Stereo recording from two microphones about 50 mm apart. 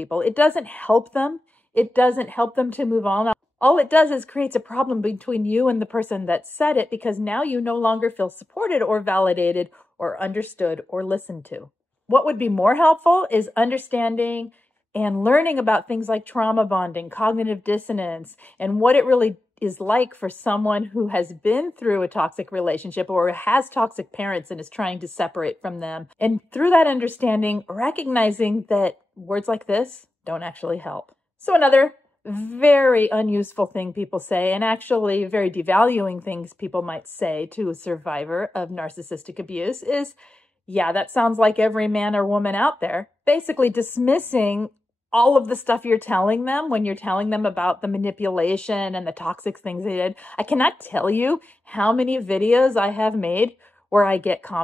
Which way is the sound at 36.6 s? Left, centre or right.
Left.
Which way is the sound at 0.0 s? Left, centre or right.
Left.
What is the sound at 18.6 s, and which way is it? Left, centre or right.
A woman's voice, left.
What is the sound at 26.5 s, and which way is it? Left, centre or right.
A woman's voice, left.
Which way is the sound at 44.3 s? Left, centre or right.
Left.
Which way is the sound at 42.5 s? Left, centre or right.
Left.